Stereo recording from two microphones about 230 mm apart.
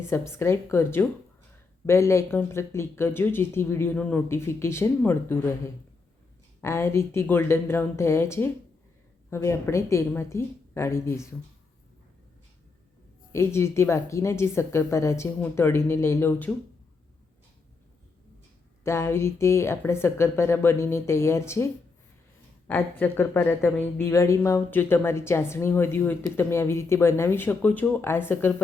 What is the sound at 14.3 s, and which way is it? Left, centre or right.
A woman's voice, centre.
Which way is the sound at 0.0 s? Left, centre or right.
Centre.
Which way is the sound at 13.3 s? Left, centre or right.
Centre.